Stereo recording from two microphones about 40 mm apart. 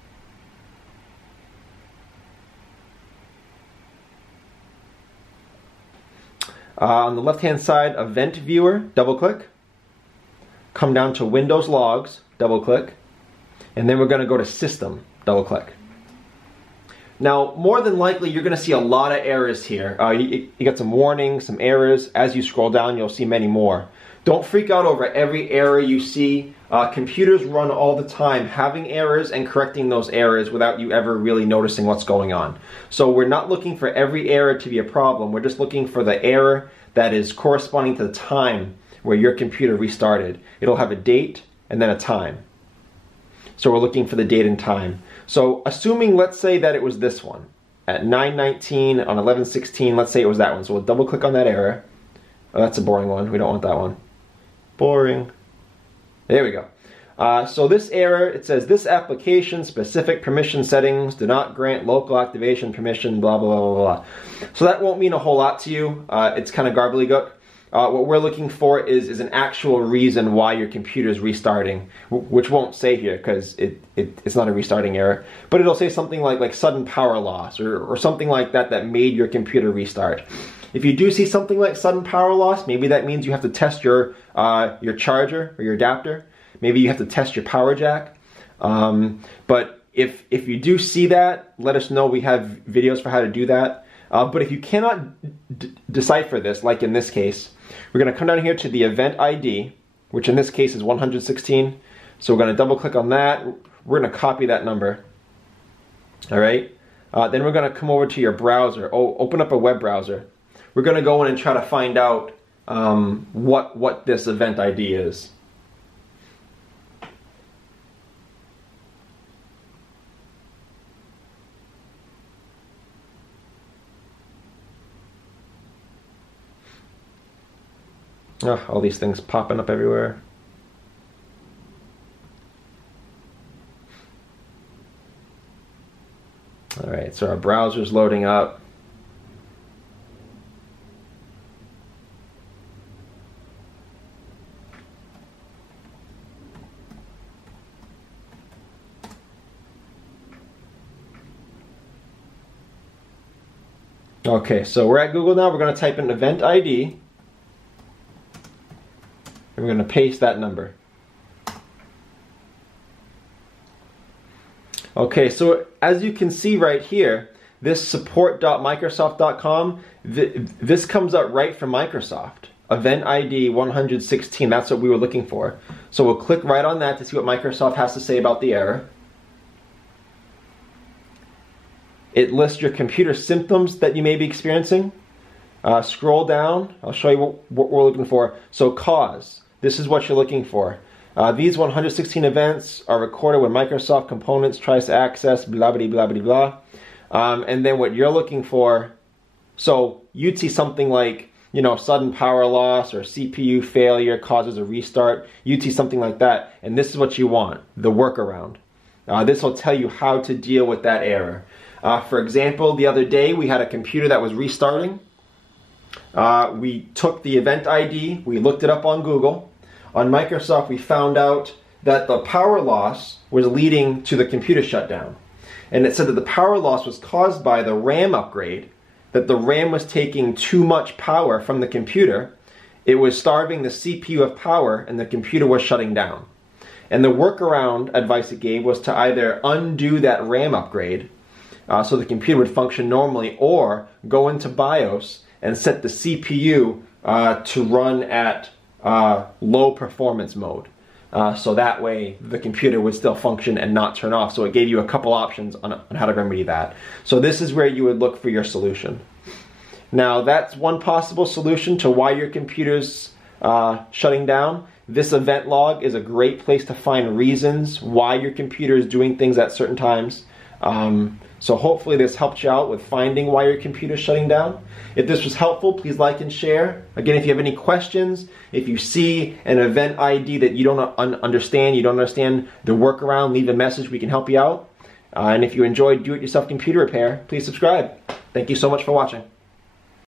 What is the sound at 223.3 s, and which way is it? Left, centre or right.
Speech, left.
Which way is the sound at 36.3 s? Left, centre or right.
Centre.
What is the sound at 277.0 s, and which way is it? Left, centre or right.
Speech, left.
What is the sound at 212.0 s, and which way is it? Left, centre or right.
Speech, centre.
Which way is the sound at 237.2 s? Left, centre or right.
Left.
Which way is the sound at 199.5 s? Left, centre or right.
Left.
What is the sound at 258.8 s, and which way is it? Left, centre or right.
Speech, centre.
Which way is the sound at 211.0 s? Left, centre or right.
Centre.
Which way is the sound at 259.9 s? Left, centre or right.
Left.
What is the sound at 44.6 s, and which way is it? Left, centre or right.
Speech, left.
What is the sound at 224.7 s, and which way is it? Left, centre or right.
Speech, centre.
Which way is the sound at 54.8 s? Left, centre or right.
Left.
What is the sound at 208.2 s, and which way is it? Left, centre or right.
Speech, left.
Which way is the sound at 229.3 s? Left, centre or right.
Left.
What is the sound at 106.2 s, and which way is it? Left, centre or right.
Speech, left.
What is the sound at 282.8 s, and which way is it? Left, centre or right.
Speech, left.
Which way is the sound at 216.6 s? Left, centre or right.
Centre.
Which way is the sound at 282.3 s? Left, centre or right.
Left.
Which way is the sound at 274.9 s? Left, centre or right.
Left.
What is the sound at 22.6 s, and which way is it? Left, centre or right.
Speech, left.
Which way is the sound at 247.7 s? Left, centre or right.
Left.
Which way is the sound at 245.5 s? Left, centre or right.
Left.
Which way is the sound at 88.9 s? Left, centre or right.
Centre.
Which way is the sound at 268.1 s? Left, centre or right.
Left.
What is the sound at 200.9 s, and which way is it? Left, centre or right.
Speech, left.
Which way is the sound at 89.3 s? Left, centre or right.
Left.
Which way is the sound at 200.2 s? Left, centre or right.
Left.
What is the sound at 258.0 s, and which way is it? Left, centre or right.
Speech, left.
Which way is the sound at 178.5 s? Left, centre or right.
Centre.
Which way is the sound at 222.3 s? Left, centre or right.
Centre.